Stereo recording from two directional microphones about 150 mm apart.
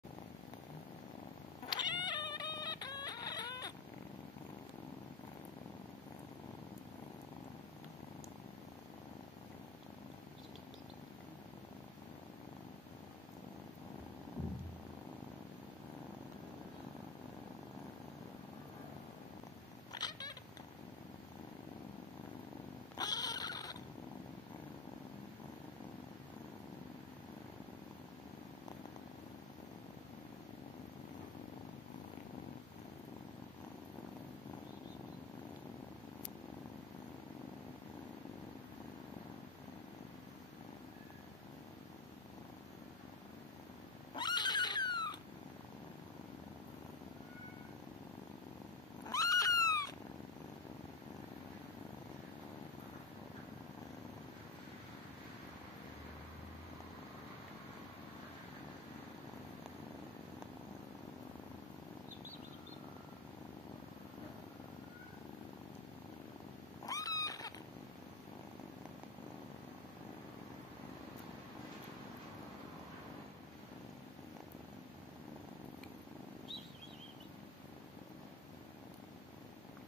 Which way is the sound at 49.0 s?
20° left (ahead or behind).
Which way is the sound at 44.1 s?
30° left (ahead or behind).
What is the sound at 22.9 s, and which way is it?
Cat, 25° left (ahead or behind).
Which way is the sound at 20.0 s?
25° left (ahead or behind).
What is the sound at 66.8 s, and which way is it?
Cat, 25° left (ahead or behind).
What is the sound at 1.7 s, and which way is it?
Cat, 30° left (ahead or behind).